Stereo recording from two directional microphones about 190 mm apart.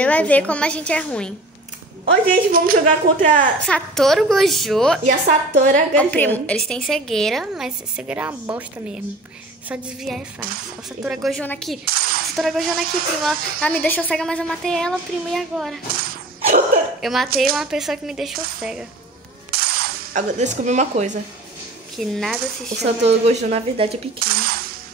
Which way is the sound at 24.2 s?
50° right (ahead or behind).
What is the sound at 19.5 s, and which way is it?
Coin, 50° right (ahead or behind).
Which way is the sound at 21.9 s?
Centre (ahead or behind).